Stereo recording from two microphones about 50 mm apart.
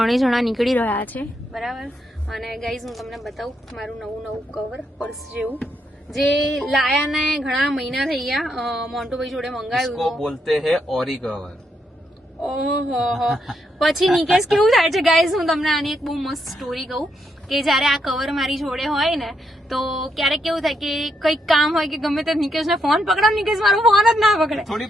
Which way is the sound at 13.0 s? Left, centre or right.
Centre.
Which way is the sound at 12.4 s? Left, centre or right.
Centre.